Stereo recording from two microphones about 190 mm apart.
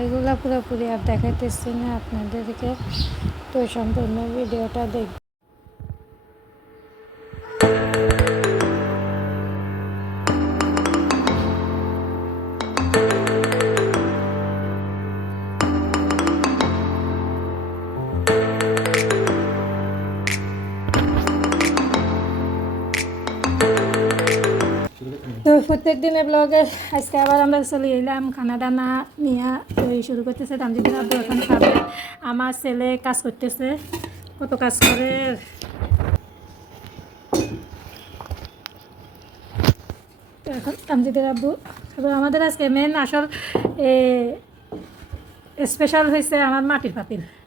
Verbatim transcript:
এগুলো পুরোপুরি আর দেখাইতেছি না আপনাদেরকে, তো সম্পূর্ণ ভিডিওটা দেখ। তো প্রত্যেক দিনের ব্লগে আজকে আবার আমরা চলে এলাম খানা দানা নিয়ে শুরু করতেছে। তামজিদের আব্বু এখন খাবে, আমার ছেলে কাজ করতেছে, কত কাজ করে। তো এখন তামজিদের আব্বু তারপর আমাদের আজকে মেন আসল স্পেশাল হয়েছে আমার মাটির পাতিল।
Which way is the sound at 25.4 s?
35° left (ahead or behind).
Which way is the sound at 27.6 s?
5° right (ahead or behind).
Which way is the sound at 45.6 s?
10° right (ahead or behind).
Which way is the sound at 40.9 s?
10° right (ahead or behind).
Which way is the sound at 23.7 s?
Centre (ahead or behind).